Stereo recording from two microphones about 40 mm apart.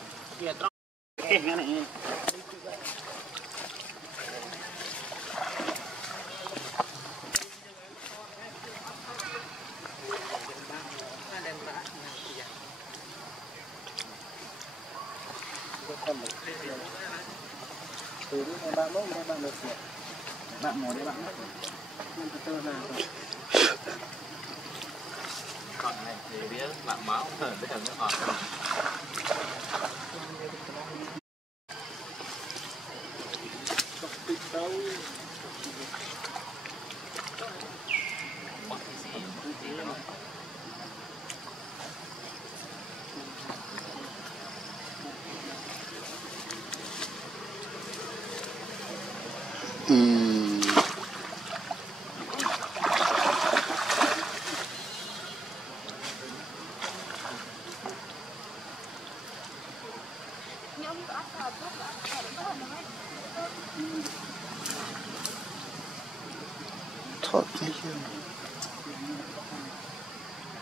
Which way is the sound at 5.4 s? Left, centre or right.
Centre.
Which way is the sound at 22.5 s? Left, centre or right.
Centre.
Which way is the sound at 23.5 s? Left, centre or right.
Centre.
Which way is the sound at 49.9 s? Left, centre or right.
Centre.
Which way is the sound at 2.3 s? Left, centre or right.
Left.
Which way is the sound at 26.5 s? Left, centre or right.
Centre.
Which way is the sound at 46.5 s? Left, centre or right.
Centre.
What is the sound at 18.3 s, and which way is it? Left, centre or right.
Speech, centre.